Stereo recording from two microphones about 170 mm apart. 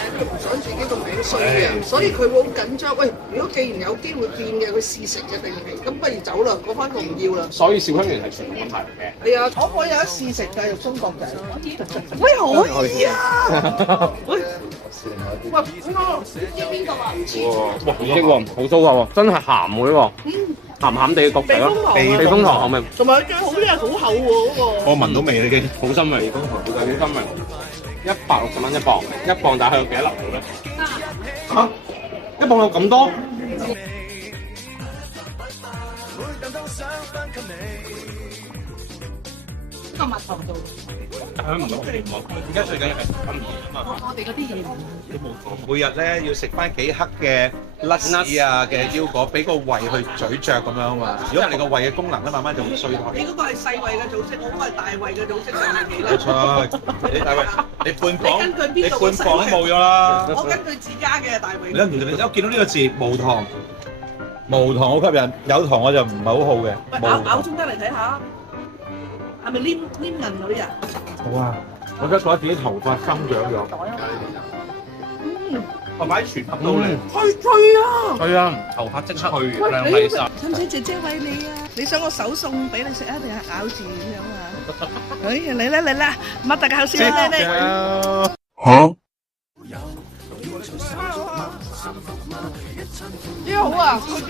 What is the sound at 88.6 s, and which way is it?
Speech, centre (ahead or behind).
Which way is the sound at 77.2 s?
20° right (ahead or behind).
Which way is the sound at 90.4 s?
Centre (ahead or behind).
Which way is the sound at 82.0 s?
30° right (ahead or behind).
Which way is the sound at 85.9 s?
Centre (ahead or behind).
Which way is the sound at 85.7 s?
10° right (ahead or behind).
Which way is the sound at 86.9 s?
10° right (ahead or behind).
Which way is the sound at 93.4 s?
Centre (ahead or behind).